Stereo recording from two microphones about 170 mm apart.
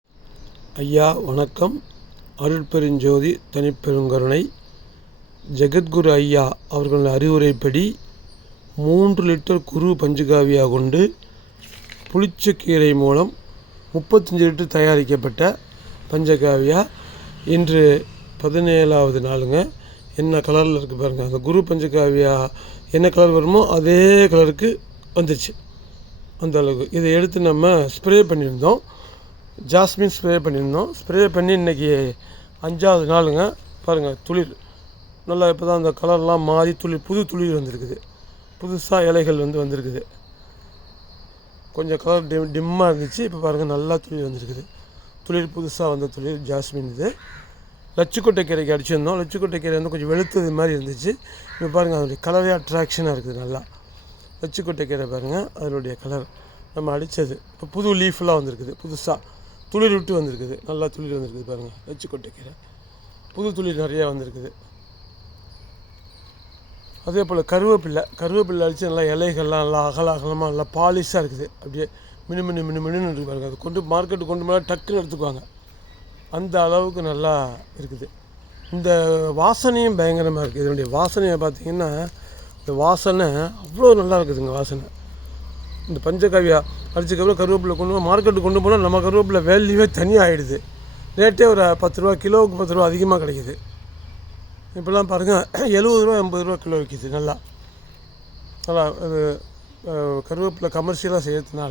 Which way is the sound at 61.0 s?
30° right (ahead or behind).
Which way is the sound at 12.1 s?
40° right (ahead or behind).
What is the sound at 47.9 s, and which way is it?
Speech, 10° right (ahead or behind).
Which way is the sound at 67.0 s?
10° right (ahead or behind).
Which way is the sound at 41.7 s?
20° right (ahead or behind).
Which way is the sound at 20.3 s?
40° right (ahead or behind).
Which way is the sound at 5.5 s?
35° right (ahead or behind).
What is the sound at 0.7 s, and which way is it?
Speech, 35° right (ahead or behind).